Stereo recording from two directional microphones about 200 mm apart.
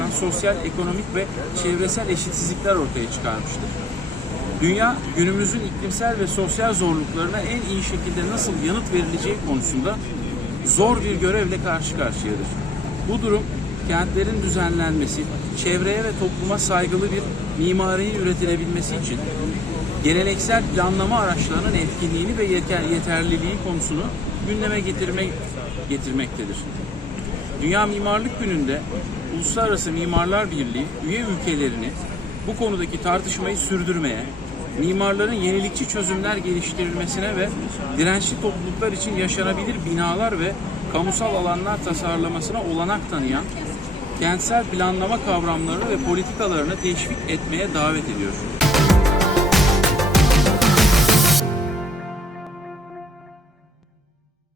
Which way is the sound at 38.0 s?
20° right (ahead or behind).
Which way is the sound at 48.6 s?
Centre (ahead or behind).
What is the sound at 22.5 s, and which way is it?
Speech, 15° right (ahead or behind).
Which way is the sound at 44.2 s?
20° right (ahead or behind).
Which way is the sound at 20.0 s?
20° right (ahead or behind).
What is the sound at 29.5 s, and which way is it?
Speech, 20° right (ahead or behind).